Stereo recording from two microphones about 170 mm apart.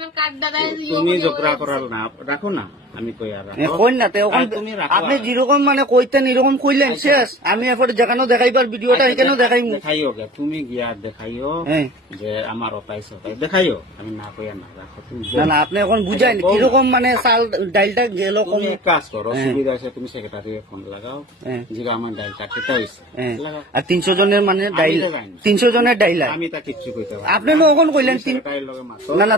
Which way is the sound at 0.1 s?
30° right (ahead or behind).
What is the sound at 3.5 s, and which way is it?
A man's voice, 65° right (ahead or behind).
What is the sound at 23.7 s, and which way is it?
A man's voice, 70° right (ahead or behind).